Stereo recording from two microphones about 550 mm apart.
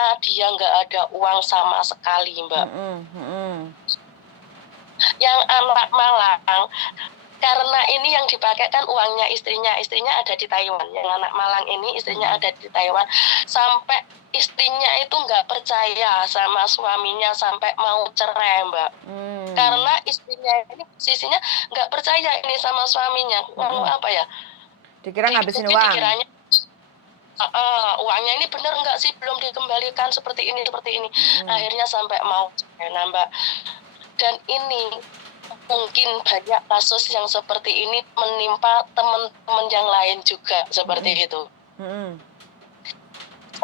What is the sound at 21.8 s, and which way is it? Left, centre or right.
Speech, left.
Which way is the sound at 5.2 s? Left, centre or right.
Left.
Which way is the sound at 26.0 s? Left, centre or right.
Left.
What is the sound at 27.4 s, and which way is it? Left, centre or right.
Speech, left.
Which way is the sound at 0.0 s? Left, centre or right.
Left.